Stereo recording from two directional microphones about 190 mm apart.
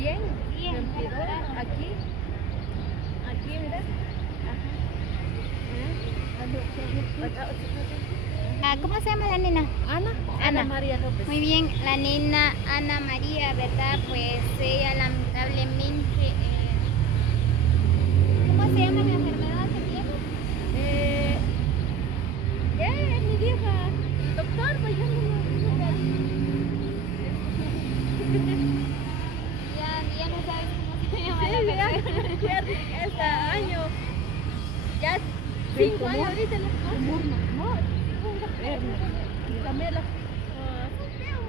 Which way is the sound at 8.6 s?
45° left (ahead or behind).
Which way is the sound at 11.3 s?
40° left (ahead or behind).